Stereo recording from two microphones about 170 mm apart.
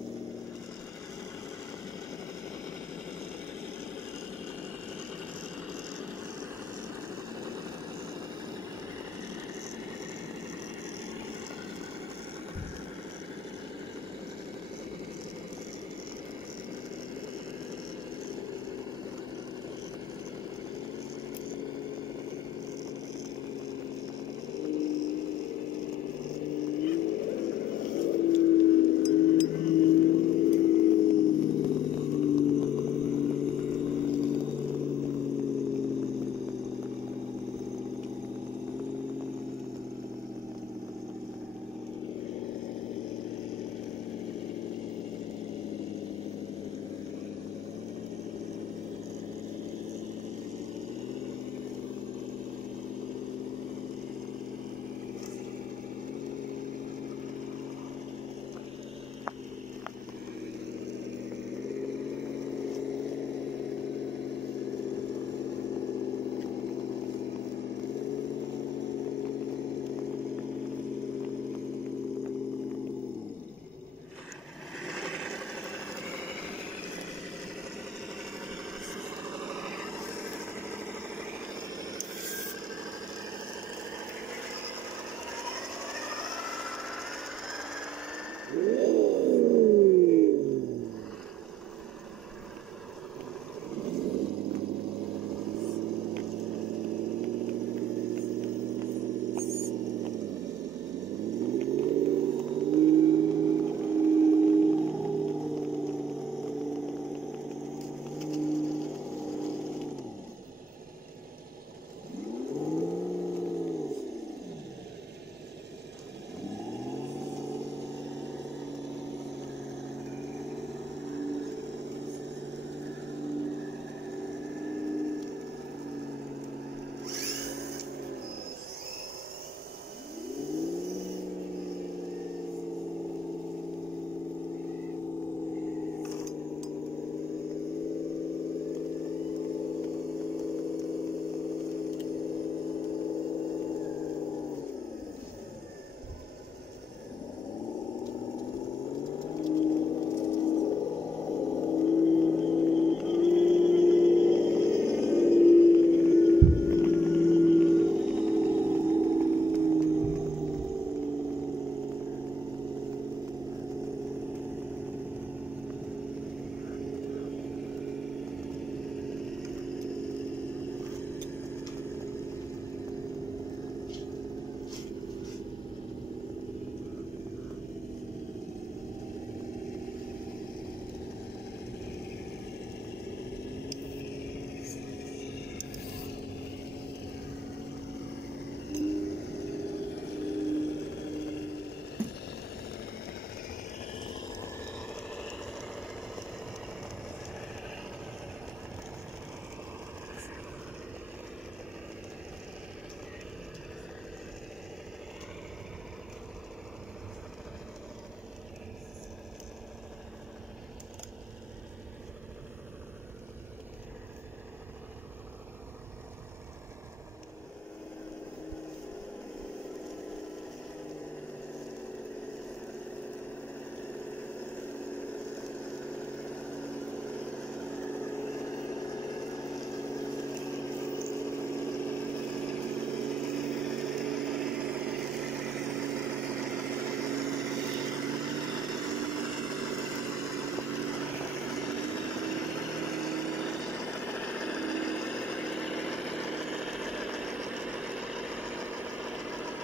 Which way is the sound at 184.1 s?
70° left (ahead or behind).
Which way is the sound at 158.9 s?
15° right (ahead or behind).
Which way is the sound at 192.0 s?
10° right (ahead or behind).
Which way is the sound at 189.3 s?
80° left.